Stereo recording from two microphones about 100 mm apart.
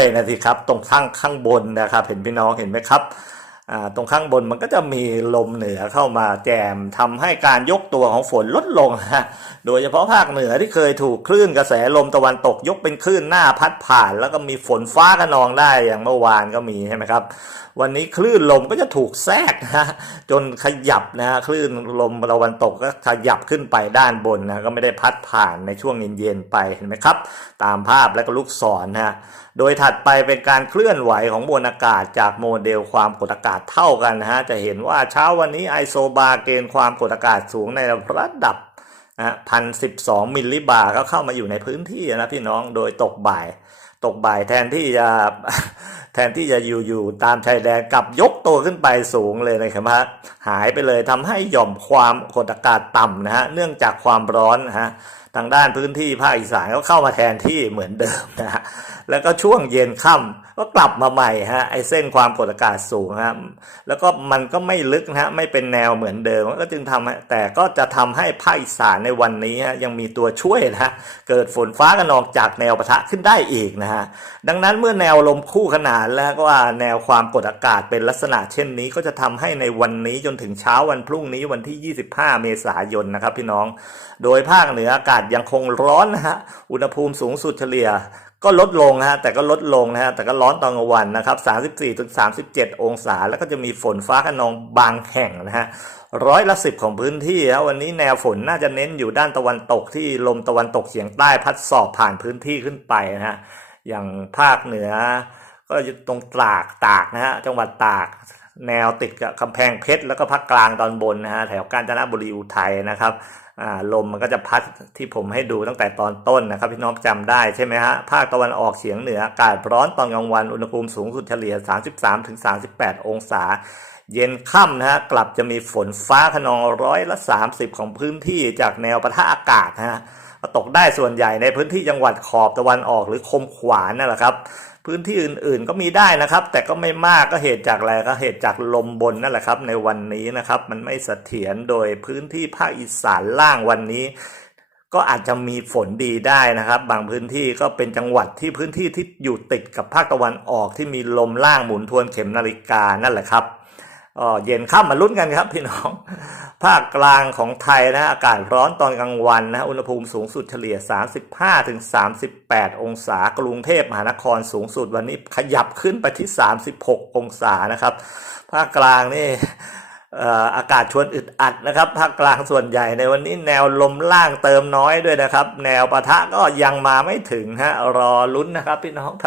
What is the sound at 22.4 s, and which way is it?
A man's voice, 40° right (ahead or behind).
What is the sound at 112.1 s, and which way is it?
A man's voice, 30° right (ahead or behind).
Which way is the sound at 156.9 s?
25° right (ahead or behind).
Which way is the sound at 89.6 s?
30° right (ahead or behind).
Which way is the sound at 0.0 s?
40° right (ahead or behind).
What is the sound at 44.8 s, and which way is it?
A man's voice, 35° right (ahead or behind).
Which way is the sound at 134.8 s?
30° right (ahead or behind).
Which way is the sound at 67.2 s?
35° right (ahead or behind).